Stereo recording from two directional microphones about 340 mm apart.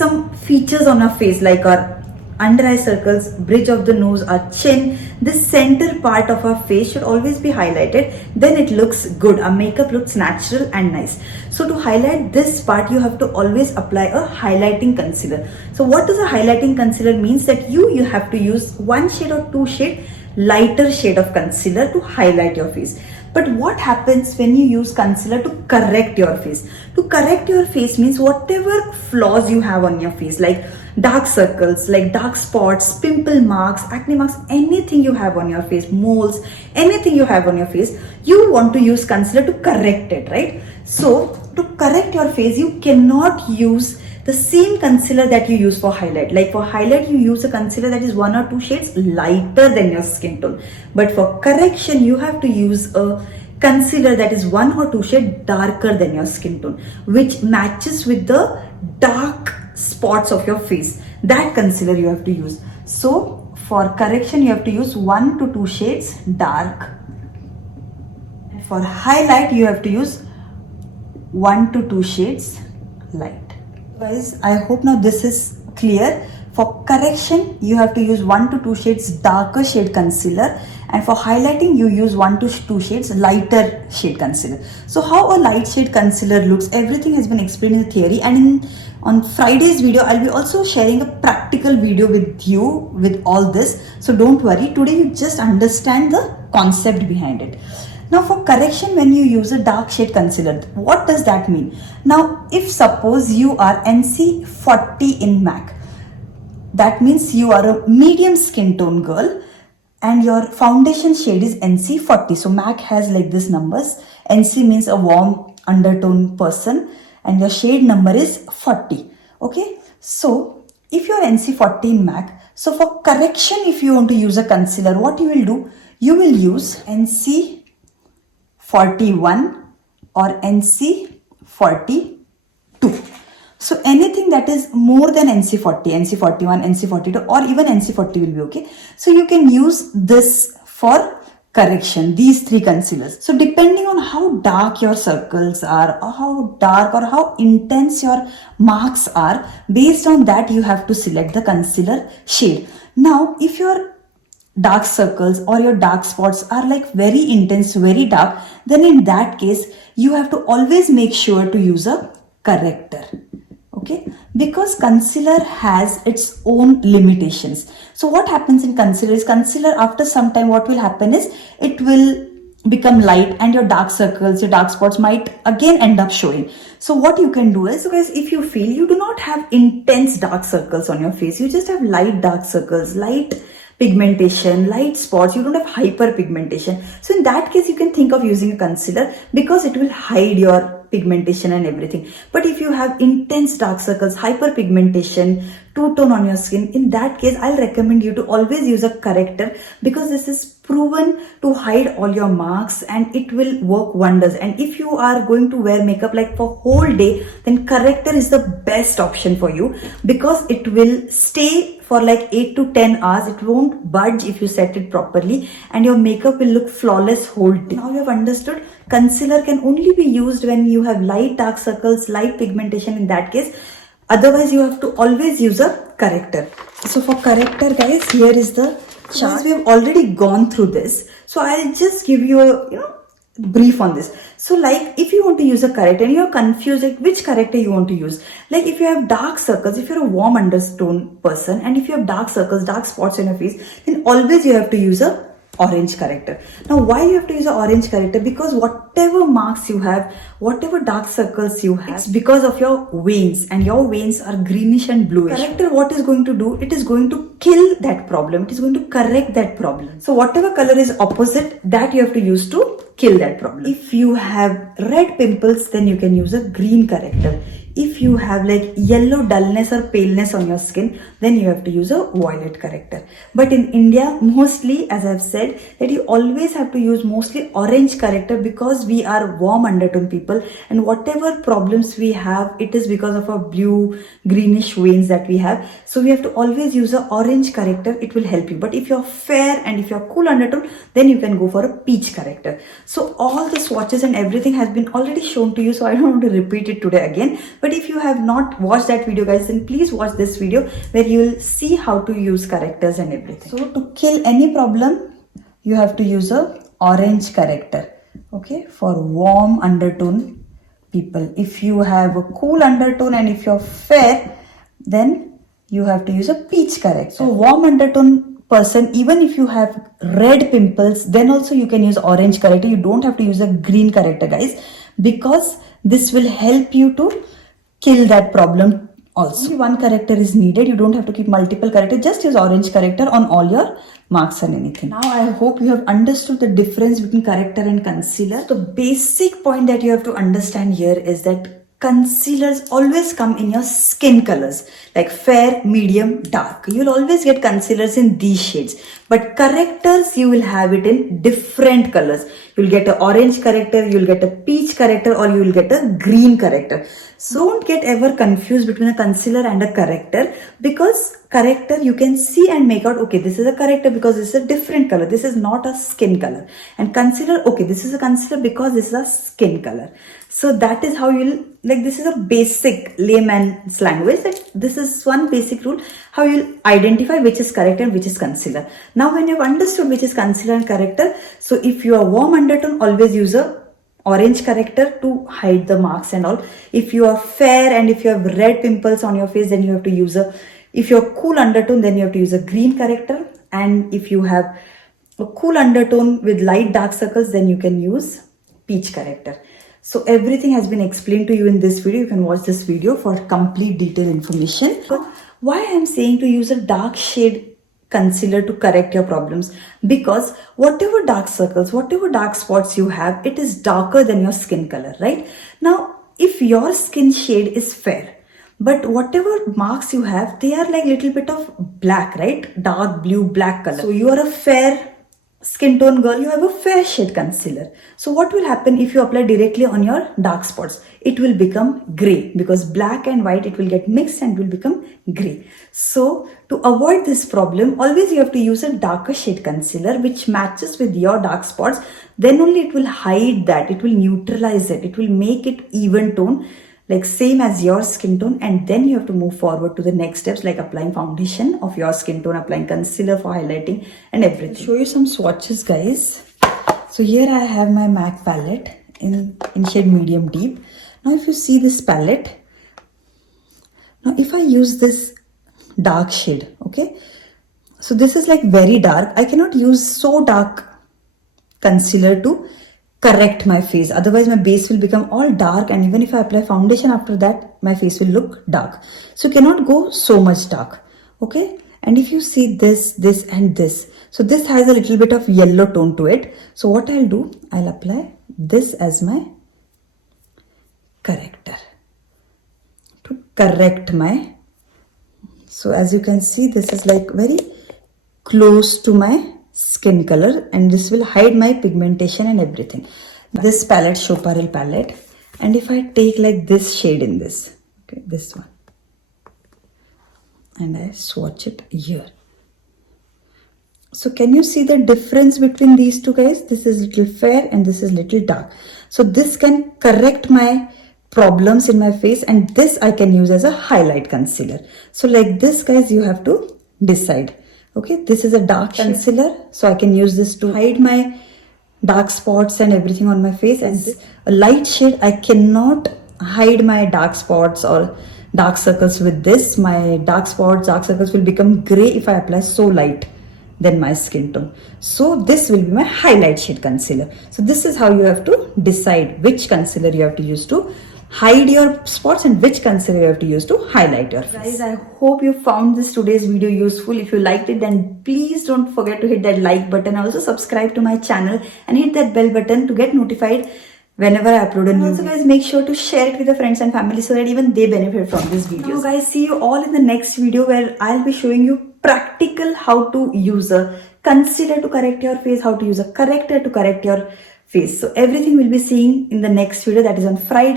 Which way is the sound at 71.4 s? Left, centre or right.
Centre.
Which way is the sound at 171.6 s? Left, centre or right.
Centre.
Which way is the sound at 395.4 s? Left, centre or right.
Centre.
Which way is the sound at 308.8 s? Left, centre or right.
Centre.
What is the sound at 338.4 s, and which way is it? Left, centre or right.
Speech, centre.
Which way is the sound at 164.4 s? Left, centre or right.
Centre.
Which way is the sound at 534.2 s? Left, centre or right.
Centre.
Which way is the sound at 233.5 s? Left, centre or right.
Centre.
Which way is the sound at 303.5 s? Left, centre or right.
Centre.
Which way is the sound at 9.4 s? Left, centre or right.
Centre.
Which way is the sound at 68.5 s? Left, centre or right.
Centre.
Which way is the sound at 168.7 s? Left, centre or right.
Centre.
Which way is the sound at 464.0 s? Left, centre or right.
Centre.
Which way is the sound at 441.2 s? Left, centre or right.
Centre.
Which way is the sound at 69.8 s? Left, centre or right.
Centre.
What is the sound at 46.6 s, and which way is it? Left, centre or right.
A woman's voice, centre.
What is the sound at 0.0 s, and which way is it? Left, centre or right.
A woman's voice, centre.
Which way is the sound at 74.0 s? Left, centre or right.
Centre.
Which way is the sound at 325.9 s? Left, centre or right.
Centre.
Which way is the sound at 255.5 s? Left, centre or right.
Centre.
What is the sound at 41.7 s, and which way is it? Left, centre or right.
A woman's voice, centre.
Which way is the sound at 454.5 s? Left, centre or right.
Centre.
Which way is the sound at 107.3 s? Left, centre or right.
Centre.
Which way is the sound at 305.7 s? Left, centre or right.
Centre.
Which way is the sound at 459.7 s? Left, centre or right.
Centre.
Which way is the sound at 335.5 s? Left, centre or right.
Centre.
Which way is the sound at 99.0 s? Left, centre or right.
Centre.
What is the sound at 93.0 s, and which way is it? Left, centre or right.
A woman's voice, centre.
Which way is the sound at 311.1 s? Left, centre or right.
Centre.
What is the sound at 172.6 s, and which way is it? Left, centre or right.
A woman's voice, centre.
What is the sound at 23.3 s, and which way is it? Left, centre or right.
A woman's voice, centre.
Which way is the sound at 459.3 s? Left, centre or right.
Centre.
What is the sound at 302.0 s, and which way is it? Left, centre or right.
Speech, centre.